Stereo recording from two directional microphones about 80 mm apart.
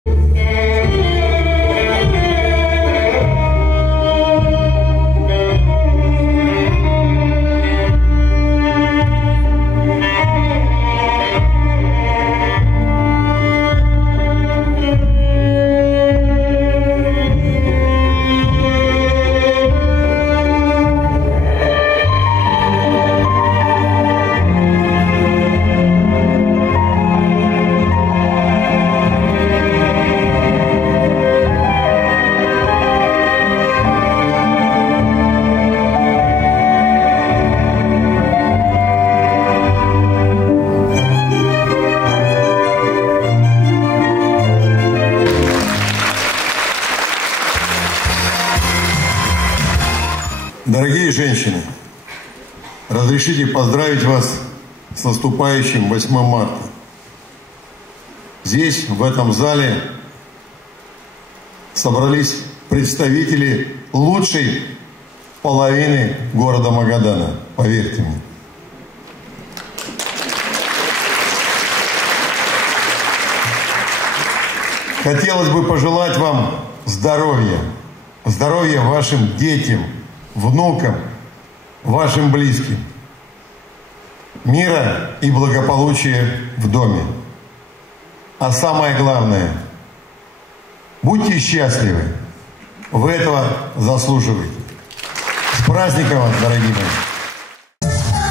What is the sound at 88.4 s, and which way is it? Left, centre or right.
A man's voice, left.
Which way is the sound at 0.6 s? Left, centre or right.
Left.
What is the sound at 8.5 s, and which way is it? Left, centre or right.
Music, left.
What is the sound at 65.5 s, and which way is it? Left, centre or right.
A man's voice, left.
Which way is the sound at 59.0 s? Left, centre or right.
Left.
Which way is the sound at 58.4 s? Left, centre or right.
Left.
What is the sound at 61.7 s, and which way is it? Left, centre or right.
A man's voice, left.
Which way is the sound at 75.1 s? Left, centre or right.
Left.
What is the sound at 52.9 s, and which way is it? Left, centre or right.
A man's voice, left.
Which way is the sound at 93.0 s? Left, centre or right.
Left.